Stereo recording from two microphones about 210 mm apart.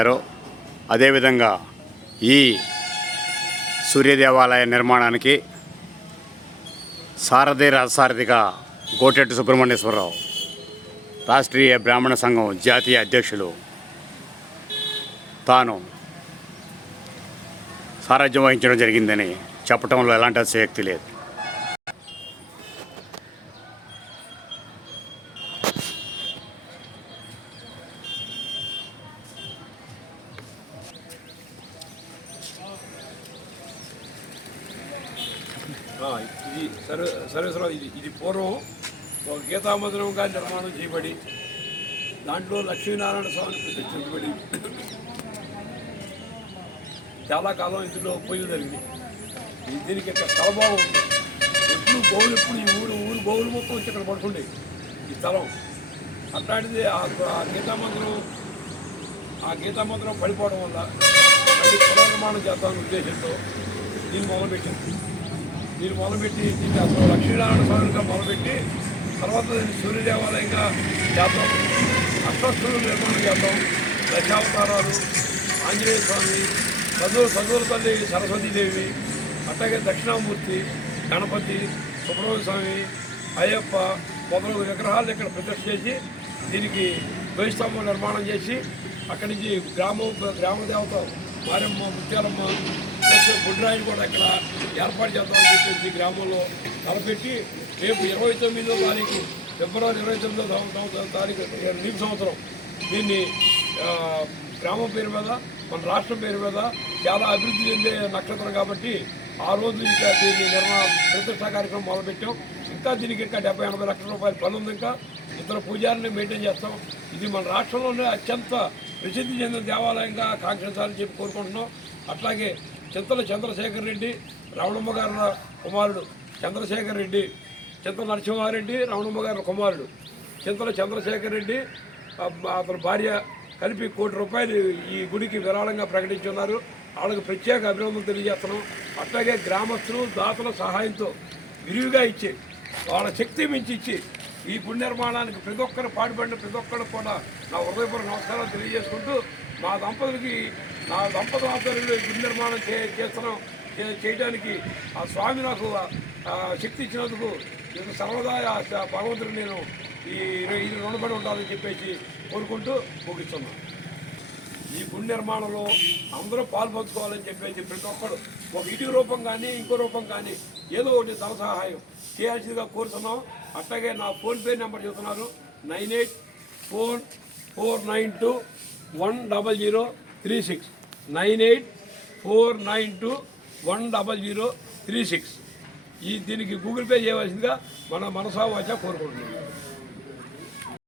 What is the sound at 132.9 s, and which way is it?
A man's voice, 10° left (ahead or behind).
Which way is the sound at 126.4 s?
5° left (ahead or behind).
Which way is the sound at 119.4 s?
5° left (ahead or behind).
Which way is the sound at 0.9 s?
Centre (ahead or behind).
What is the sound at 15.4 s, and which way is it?
Speech, 5° right (ahead or behind).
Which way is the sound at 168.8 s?
15° left (ahead or behind).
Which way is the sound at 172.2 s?
15° left (ahead or behind).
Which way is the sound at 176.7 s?
10° left (ahead or behind).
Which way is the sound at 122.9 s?
30° left (ahead or behind).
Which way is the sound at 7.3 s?
Centre (ahead or behind).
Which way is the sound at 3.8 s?
Centre (ahead or behind).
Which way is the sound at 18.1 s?
5° right (ahead or behind).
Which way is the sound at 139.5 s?
15° left (ahead or behind).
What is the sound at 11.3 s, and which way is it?
Speech, 5° right (ahead or behind).